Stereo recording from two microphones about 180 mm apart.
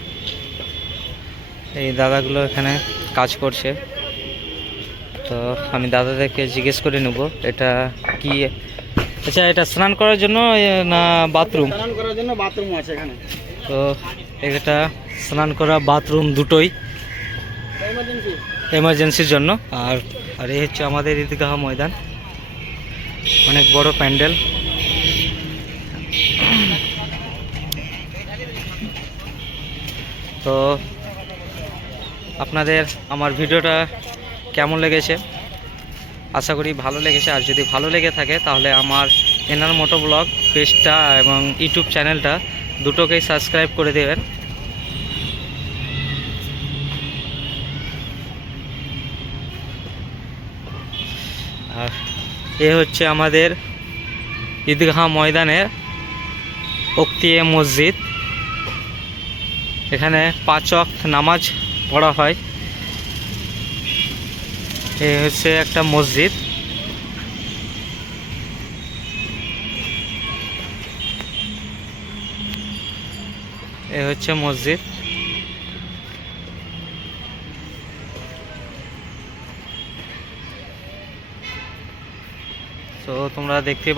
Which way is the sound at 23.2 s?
70° left (ahead or behind).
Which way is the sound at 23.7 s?
10° right (ahead or behind).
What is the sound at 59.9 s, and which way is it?
Speech, 10° right (ahead or behind).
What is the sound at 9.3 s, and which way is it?
Speech, 30° left (ahead or behind).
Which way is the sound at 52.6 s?
5° right (ahead or behind).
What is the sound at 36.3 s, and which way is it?
A man's voice, centre (ahead or behind).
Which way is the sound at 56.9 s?
Centre (ahead or behind).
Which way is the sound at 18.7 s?
5° right (ahead or behind).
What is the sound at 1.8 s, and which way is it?
Speech, 5° right (ahead or behind).